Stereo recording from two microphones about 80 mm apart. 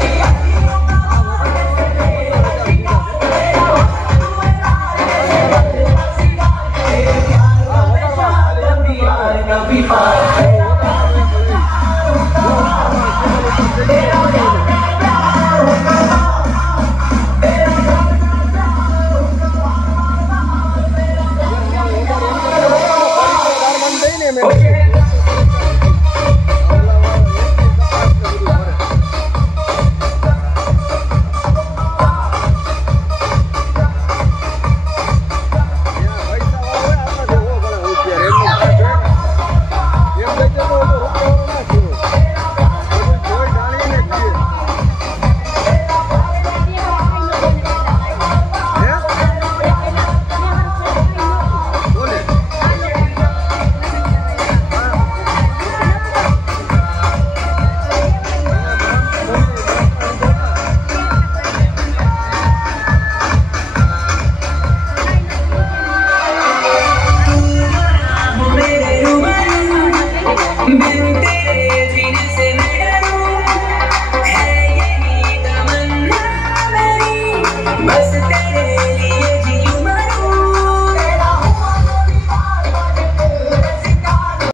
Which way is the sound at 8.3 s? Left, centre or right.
Centre.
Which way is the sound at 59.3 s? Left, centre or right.
Right.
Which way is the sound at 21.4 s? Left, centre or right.
Centre.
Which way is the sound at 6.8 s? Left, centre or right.
Centre.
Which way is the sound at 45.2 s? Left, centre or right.
Centre.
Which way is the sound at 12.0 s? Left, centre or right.
Centre.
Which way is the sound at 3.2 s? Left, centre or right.
Centre.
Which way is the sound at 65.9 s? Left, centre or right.
Centre.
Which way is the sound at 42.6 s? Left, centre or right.
Centre.